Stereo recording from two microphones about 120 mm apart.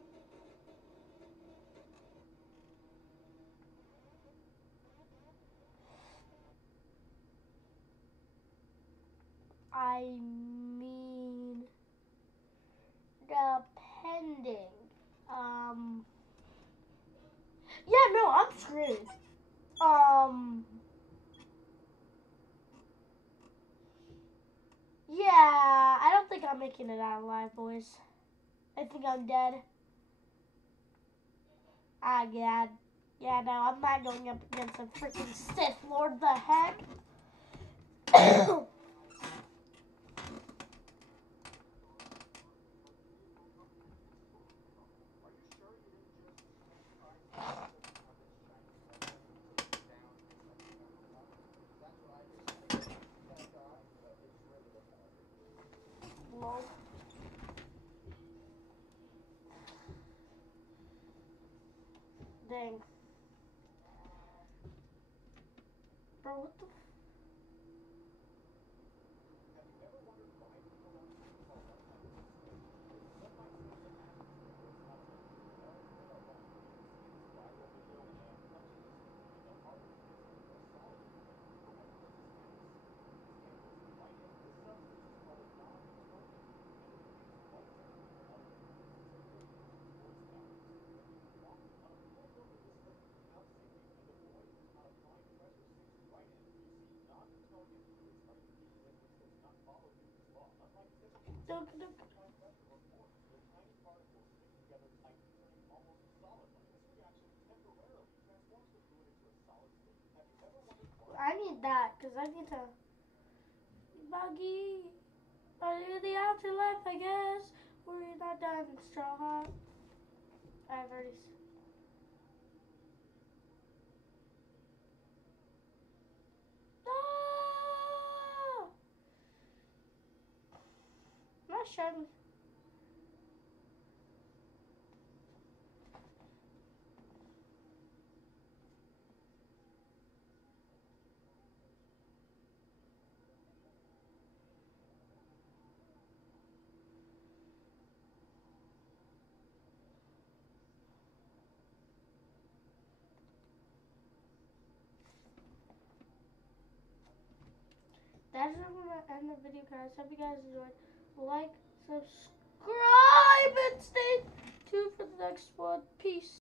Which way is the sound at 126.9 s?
30° left (ahead or behind).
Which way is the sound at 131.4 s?
30° left (ahead or behind).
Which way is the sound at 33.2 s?
25° left (ahead or behind).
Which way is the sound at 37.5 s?
25° left (ahead or behind).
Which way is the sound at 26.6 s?
Centre (ahead or behind).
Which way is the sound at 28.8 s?
25° left (ahead or behind).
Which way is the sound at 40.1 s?
Centre (ahead or behind).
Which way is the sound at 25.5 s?
Centre (ahead or behind).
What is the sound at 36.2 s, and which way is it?
A child's voice, centre (ahead or behind).